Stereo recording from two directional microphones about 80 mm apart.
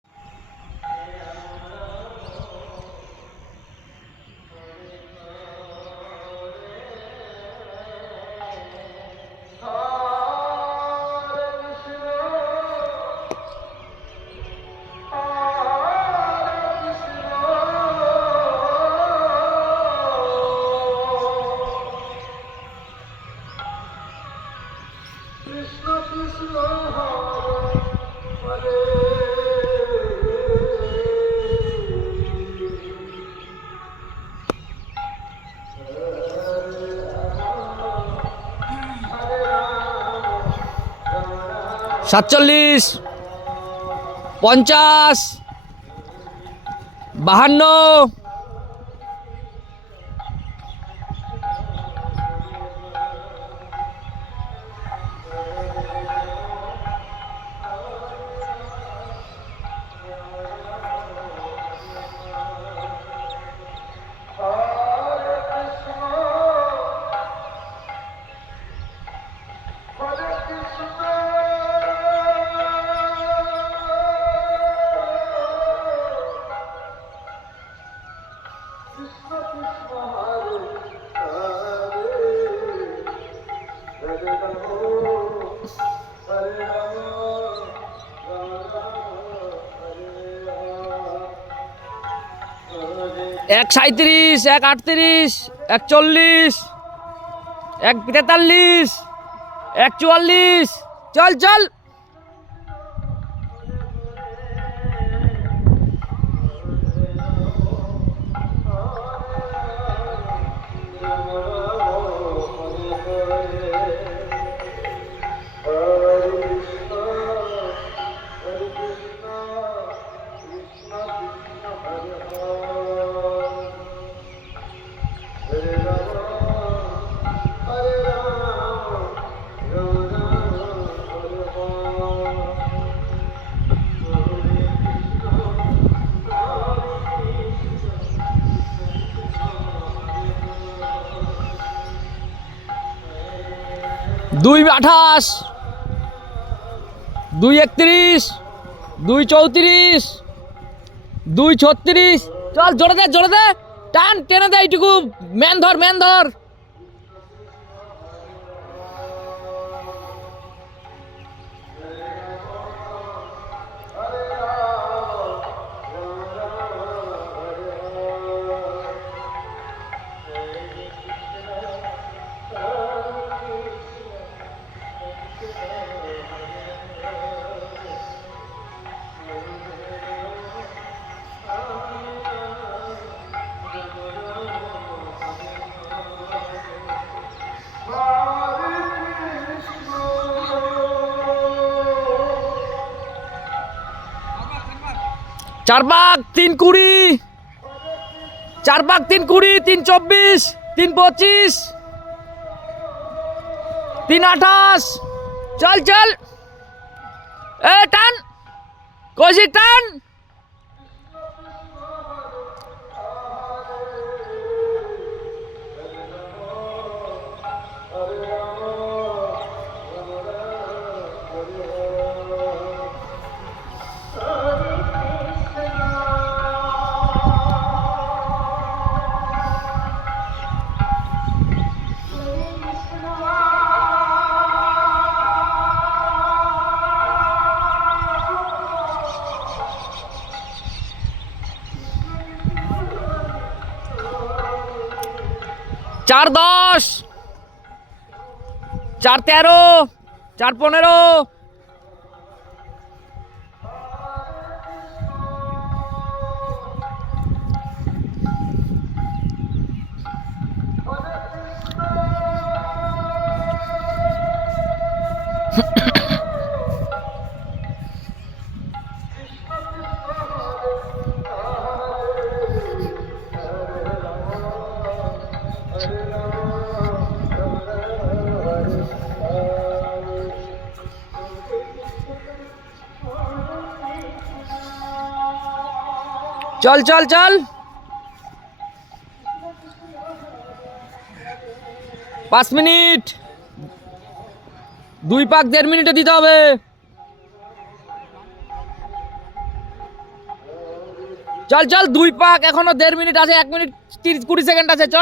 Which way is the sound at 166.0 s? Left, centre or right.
Centre.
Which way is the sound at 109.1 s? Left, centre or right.
Centre.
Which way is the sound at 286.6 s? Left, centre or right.
Left.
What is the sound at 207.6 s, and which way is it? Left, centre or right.
Music, left.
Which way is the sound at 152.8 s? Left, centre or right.
Left.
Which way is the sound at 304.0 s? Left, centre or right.
Left.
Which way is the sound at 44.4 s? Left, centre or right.
Left.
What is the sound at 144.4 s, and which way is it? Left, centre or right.
A man's voice, left.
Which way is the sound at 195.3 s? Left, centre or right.
Left.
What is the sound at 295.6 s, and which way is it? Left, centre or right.
Speech, left.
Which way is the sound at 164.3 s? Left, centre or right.
Left.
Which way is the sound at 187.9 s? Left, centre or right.
Centre.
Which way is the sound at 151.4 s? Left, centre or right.
Left.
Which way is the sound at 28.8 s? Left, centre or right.
Left.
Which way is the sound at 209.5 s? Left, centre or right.
Left.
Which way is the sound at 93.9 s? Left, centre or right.
Left.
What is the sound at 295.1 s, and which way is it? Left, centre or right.
A man's voice, left.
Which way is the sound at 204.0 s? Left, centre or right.
Left.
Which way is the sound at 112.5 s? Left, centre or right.
Centre.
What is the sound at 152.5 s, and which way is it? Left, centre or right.
A man's voice, left.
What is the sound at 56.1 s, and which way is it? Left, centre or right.
Train, centre.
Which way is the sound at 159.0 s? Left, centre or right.
Left.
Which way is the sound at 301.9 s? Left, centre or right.
Left.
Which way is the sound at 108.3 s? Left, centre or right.
Centre.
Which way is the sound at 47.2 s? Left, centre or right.
Left.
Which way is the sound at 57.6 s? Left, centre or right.
Centre.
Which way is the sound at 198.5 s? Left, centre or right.
Left.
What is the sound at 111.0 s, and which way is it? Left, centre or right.
Music, centre.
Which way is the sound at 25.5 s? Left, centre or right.
Left.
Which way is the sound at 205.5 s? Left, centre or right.
Left.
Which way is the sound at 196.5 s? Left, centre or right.
Left.